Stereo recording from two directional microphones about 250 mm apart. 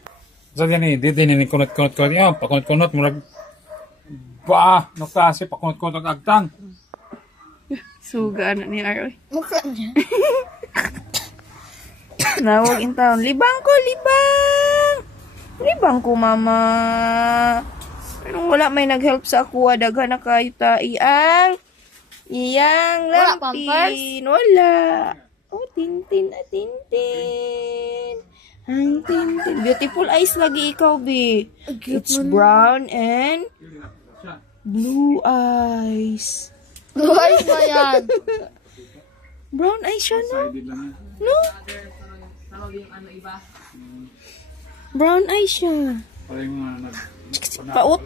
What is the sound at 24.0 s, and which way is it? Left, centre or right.
Speech, left.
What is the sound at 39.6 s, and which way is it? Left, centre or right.
Speech, left.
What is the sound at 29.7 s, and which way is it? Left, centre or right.
Child singing, left.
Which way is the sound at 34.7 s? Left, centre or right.
Left.